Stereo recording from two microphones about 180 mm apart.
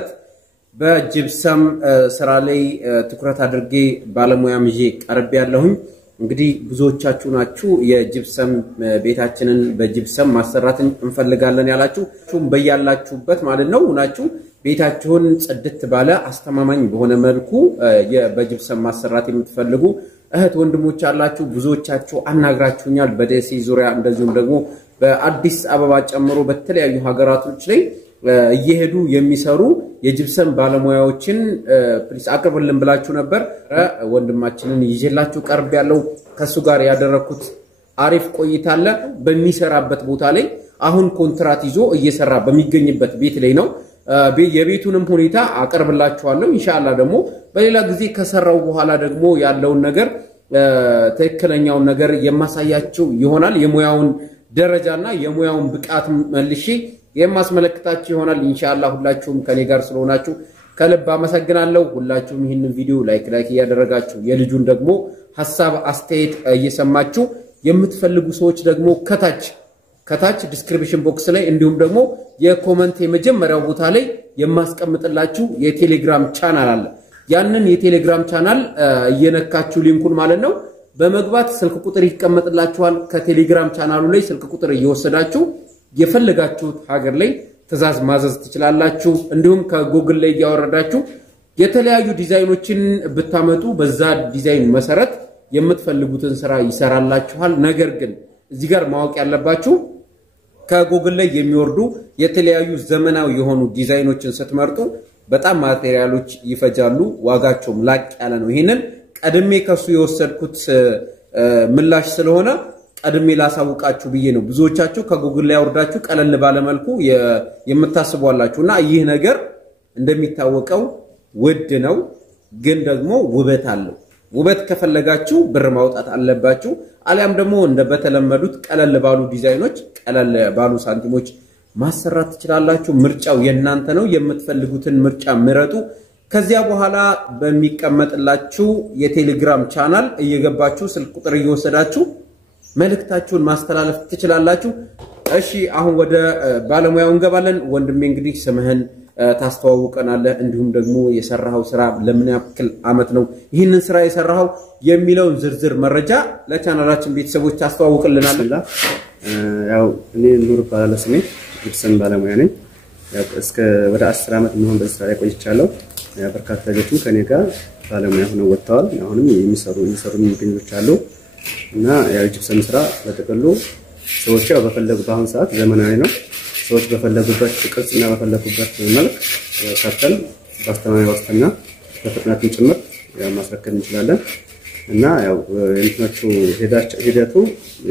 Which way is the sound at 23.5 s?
15° right (ahead or behind).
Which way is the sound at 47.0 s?
20° right (ahead or behind).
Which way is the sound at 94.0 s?
20° right (ahead or behind).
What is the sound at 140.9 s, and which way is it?
A man's voice, 20° right (ahead or behind).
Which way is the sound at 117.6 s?
20° right (ahead or behind).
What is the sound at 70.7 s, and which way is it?
A man's voice, 20° right (ahead or behind).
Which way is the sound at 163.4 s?
Centre (ahead or behind).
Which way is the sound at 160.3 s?
Centre (ahead or behind).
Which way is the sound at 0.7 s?
15° right (ahead or behind).